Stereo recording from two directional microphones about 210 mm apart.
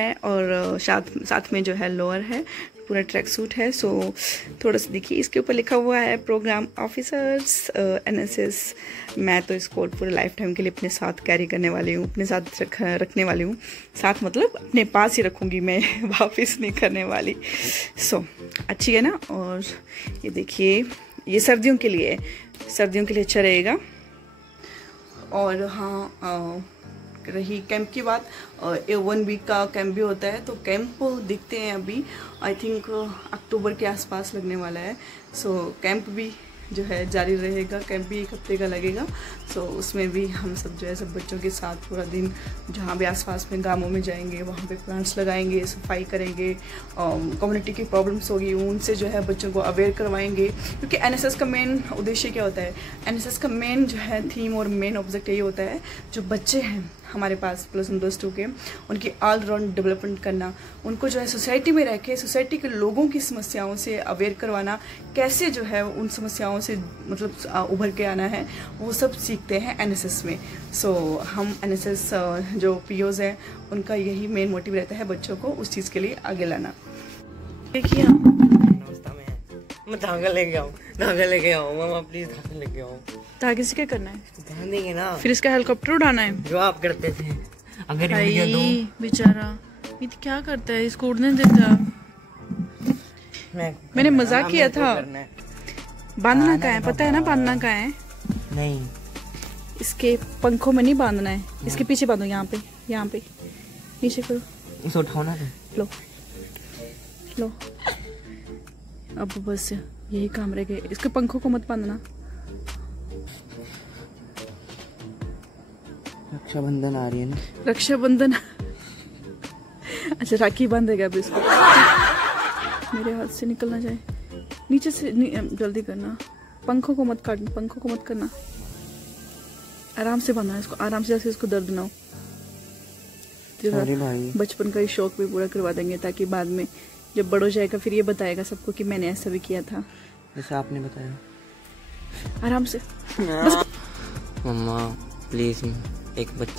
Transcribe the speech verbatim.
है और साथ साथ में जो है लोअर है, पूरा ट्रैक सूट है। सो थोड़ा सा देखिए, इसके ऊपर लिखा हुआ है प्रोग्राम ऑफिसर्स एनएसएस। मैं तो इसको पूरे लाइफ टाइम के लिए अपने साथ कैरी करने वाली हूँ, अपने साथ रख, रखने वाली हूँ। साथ मतलब अपने पास ही रखूँगी मैं, वापस नहीं करने वाली। सो so, अच्छी है ना। और ये देखिए, ये सर्दियों के लिए सर्दियों के लिए अच्छा रहेगा। और हाँ, आ, रही कैंप की बात, ए वन वीक का कैंप भी होता है, तो कैंप दिखते हैं अभी आई थिंक अक्टूबर के आसपास लगने वाला है। सो so, कैंप भी जो है जारी रहेगा, कैंप भी एक हफ्ते का लगेगा। सो so, उसमें भी हम सब जो है सब बच्चों के साथ पूरा दिन जहाँ भी आसपास में गांवों में जाएंगे, वहाँ पे प्लांट्स लगाएंगे, सफाई करेंगे, कम्युनिटी की प्रॉब्लम्स होगी उनसे जो है बच्चों को अवेयर करवाएंगे। क्योंकि एनएसएस का मेन उद्देश्य क्या होता है, एनएसएस का मेन जो है थीम और मेन ऑब्जेक्ट यही होता है, जो बच्चे हैं हमारे पास प्लस वन प्लस टू के, उनकी ऑल राउंड डेवलपमेंट करना, उनको जो है सोसाइटी में रह के सोसाइटी के लोगों की समस्याओं से अवेयर करवाना, कैसे जो है उन समस्याओं से मतलब उभर के आना है, वो सब सीखते हैं एनएसएस में। सो so, हम एनएसएस जो पीओज हैं उनका यही मेन मोटिव रहता है बच्चों को उस चीज़ के लिए आगे लाना। देखिए मैं धागा लेके आऊँ, धागा लेके आऊँ मामा प्लीज, धागा लेके आऊँ। धागे से क्या करना है? ध्यान देंगे ना, फिर इसका हेलीकॉप्टर उड़ाना है जो आप करते थे। अगर बेचारा ये क्या करता है, इसको उड़ने देता। मैं, मैंने मजाक किया था। बांधना कहाँ है पता है ना? बांधना कहाँ है? नहीं, इसके पंखों में नहीं बांधना है, इसके पीछे बांधो, यहाँ पे यहाँ पे नीचे करो, इसे उठाओ ना। लो लो, अब बस यही काम रह गया, इसके पंखों को मत बांधना। रक्षाबंधन आ रही है ना? रक्षाबंधन अच्छा, राखी बांधेगा अब इसको। मेरे हाथ से निकलना जाए, नीचे से जल्दी करना, पंखों को मत काटना, पंखों को मत करना, आराम से बांधना इसको, आराम से, जैसे इसको दर्द ना हो। बचपन का ही शौक भी पूरा करवा देंगे, ताकि बाद में जब बड़ो जाएगा फिर ये बताएगा सबको कि मैंने ऐसा भी किया था, जैसा आपने बताया। आराम से बस। मम्मा प्लीज, एक बच्चा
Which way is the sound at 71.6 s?
5° left (ahead or behind).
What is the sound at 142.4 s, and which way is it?
Speech, centre (ahead or behind).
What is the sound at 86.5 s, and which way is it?
A woman's voice, centre (ahead or behind).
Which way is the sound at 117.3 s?
Centre (ahead or behind).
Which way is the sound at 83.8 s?
10° left (ahead or behind).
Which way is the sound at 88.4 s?
10° left (ahead or behind).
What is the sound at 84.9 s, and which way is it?
Speech, 25° left (ahead or behind).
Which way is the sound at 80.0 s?
5° left (ahead or behind).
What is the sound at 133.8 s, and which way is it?
Speech, 15° left (ahead or behind).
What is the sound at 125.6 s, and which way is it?
Speech, 5° left (ahead or behind).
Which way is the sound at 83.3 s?
15° left (ahead or behind).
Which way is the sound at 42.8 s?
Centre (ahead or behind).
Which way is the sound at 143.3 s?
10° left (ahead or behind).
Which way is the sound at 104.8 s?
25° left (ahead or behind).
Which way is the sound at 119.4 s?
Centre (ahead or behind).